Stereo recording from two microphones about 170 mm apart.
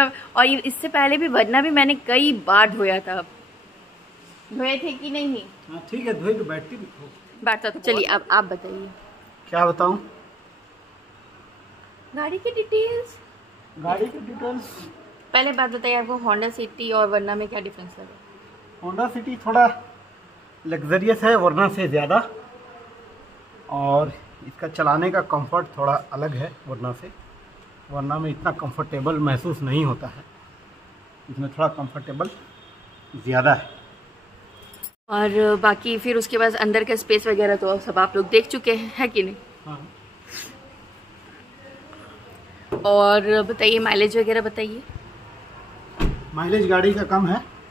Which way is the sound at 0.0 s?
10° left (ahead or behind).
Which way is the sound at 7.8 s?
25° right (ahead or behind).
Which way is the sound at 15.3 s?
25° right (ahead or behind).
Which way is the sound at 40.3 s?
10° right (ahead or behind).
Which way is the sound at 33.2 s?
15° right (ahead or behind).